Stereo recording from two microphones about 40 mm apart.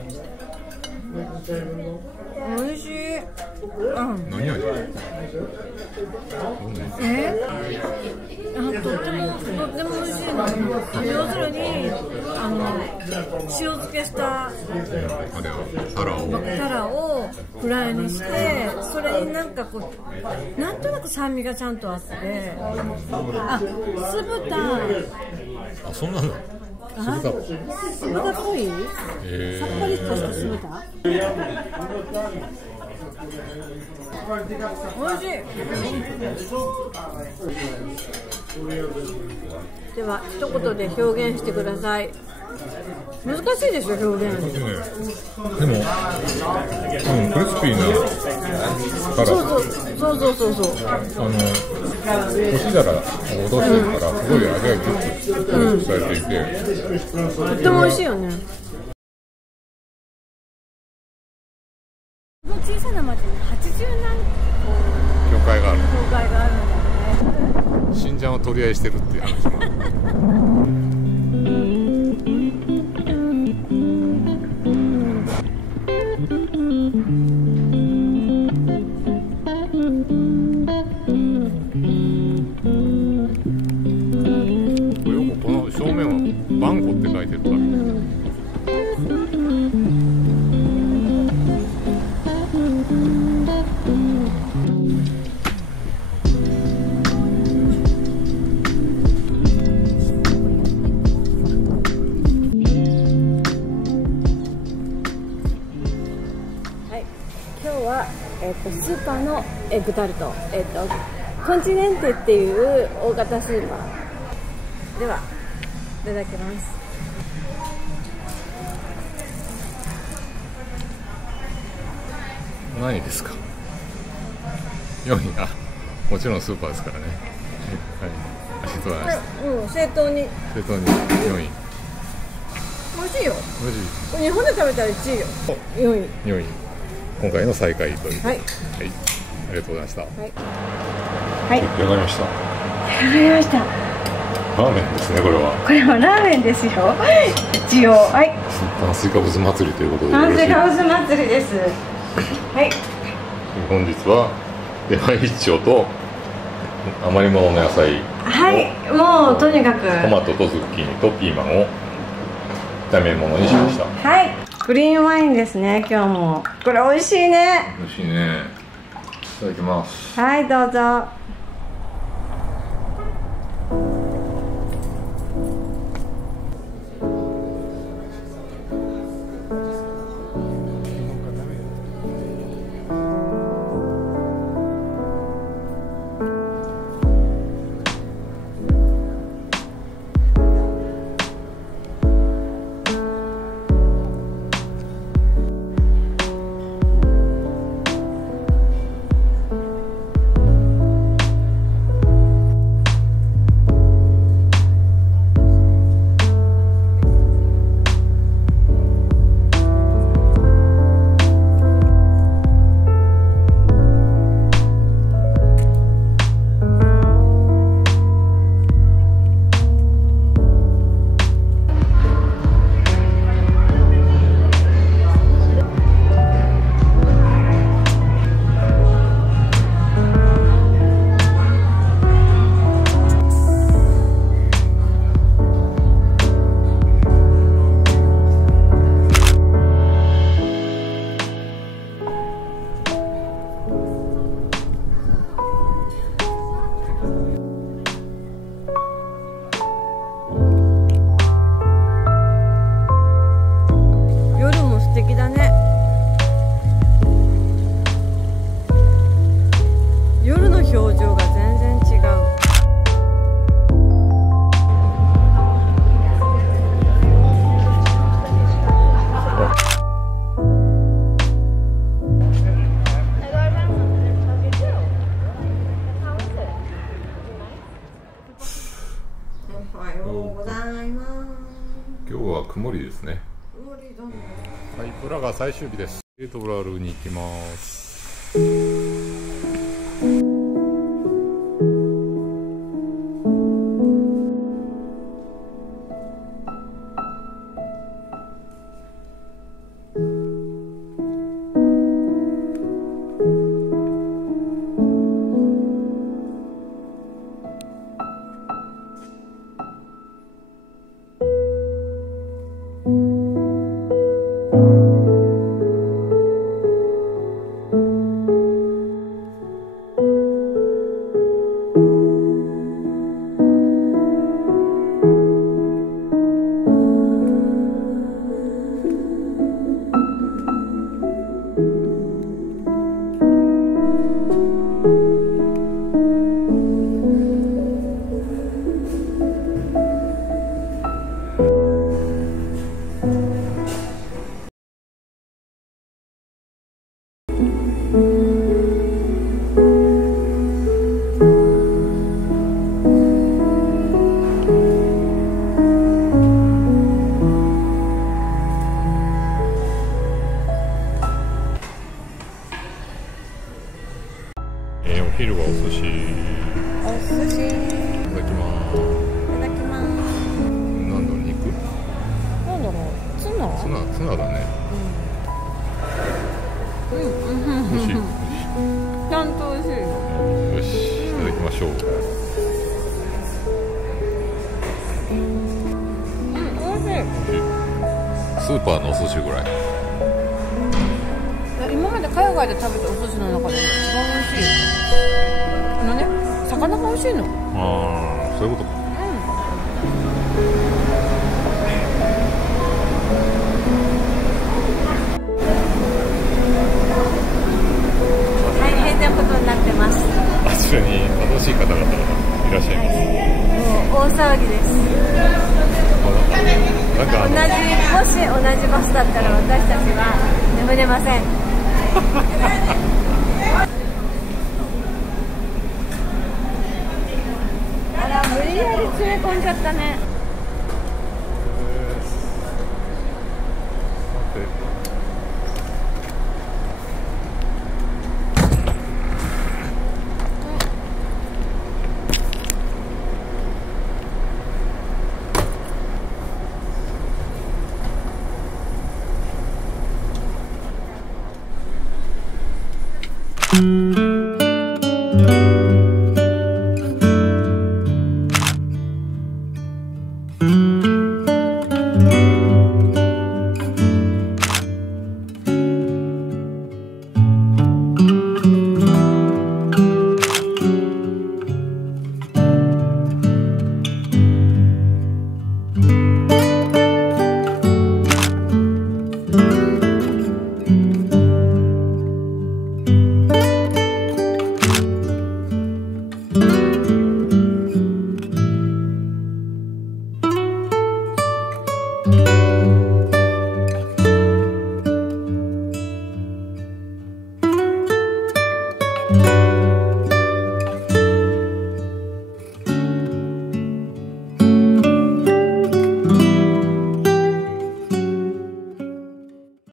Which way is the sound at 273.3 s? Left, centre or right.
Left.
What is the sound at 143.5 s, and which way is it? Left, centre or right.
A woman's voice, left.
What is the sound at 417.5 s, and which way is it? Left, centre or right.
A woman's voice, left.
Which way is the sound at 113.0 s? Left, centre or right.
Right.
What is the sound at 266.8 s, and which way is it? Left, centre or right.
Music, centre.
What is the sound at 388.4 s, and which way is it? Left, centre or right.
Speech, centre.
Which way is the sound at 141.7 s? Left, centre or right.
Centre.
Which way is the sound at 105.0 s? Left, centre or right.
Centre.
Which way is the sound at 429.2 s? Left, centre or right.
Centre.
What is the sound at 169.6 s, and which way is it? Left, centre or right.
Speech, left.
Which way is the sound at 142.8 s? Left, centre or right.
Left.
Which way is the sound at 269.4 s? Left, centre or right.
Centre.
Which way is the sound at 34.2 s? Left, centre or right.
Centre.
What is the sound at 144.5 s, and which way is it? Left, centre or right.
Speech, centre.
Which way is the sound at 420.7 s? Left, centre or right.
Left.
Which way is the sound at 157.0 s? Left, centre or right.
Centre.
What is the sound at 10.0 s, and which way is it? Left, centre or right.
A woman's voice, right.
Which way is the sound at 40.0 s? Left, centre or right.
Left.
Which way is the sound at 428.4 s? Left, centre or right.
Centre.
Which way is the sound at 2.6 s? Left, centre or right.
Right.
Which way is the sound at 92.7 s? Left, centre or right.
Centre.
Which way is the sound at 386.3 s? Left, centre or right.
Right.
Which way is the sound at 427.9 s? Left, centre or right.
Centre.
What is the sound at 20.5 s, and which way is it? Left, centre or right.
A woman's voice, right.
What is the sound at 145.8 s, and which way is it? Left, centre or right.
A woman's voice, left.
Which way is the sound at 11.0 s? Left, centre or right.
Right.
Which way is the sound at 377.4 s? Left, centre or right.
Centre.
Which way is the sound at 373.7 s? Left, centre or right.
Centre.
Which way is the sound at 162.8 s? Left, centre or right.
Centre.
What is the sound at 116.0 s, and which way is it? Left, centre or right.
Speech, centre.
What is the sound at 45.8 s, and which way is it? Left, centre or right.
Speech, centre.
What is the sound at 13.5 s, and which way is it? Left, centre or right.
A woman's voice, right.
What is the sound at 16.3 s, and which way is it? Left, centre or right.
A woman's voice, right.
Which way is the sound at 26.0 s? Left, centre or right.
Centre.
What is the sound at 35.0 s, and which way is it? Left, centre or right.
Speech, centre.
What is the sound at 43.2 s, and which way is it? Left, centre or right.
A woman's voice, left.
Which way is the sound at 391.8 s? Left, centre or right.
Centre.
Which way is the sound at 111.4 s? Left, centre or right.
Right.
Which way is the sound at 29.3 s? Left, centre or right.
Left.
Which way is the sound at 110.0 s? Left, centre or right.
Centre.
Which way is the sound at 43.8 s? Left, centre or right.
Centre.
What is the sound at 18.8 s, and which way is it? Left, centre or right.
A woman's voice, right.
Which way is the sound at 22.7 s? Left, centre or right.
Centre.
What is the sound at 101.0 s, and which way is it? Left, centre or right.
Music, centre.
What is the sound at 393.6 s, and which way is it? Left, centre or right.
Music, right.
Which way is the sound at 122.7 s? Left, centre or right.
Centre.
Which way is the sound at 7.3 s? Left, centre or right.
Centre.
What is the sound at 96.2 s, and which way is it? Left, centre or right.
Music, centre.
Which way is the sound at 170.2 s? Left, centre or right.
Centre.